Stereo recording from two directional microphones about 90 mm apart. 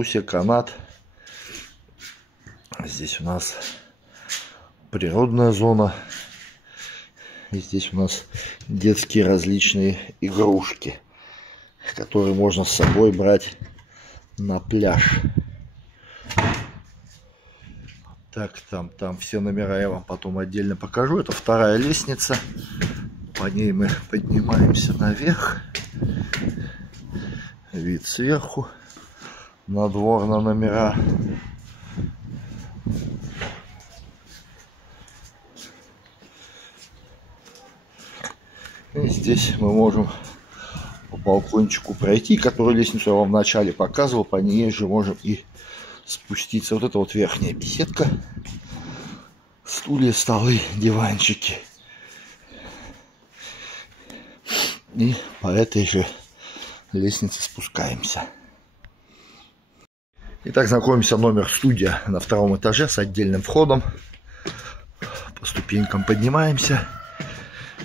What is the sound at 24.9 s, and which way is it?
Speech, 30° left (ahead or behind).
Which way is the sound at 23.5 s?
30° left (ahead or behind).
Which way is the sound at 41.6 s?
40° left (ahead or behind).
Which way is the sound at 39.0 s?
35° left (ahead or behind).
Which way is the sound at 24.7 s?
45° left (ahead or behind).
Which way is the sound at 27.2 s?
50° left (ahead or behind).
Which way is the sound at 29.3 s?
20° left (ahead or behind).